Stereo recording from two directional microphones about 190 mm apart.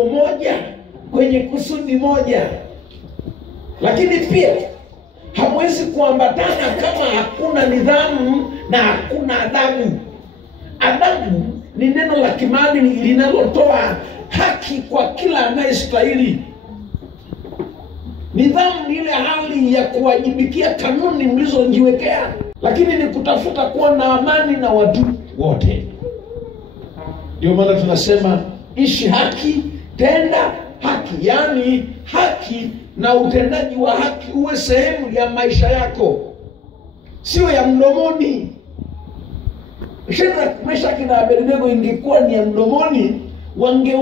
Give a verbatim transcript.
moja kwenye kusudi moja. Lakini pia hamwezi kuambatana kama hakuna nidhamu na hakuna adabu. Adabu ni neno la kimaadili linalotoa haki kwa kila anayestahili. Nidhamu ni ile hali ya kuwajibikia kanuni mlizojiwekea, lakini ni kutafuta kuwa na amani na watu wote. Ndio maana tunasema ishi haki, tenda haki. Yaani haki na utendaji wa haki uwe sehemu ya maisha yako, sio ya mdomoni. Shadraka, Meshaki na Abednego ingekuwa ni ya mdomoni, wange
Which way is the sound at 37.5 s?
35° right (ahead or behind).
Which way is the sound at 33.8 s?
40° right (ahead or behind).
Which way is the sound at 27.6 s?
40° right (ahead or behind).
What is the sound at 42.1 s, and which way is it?
Speech, 40° right (ahead or behind).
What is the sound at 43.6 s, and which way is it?
Speech, 25° right (ahead or behind).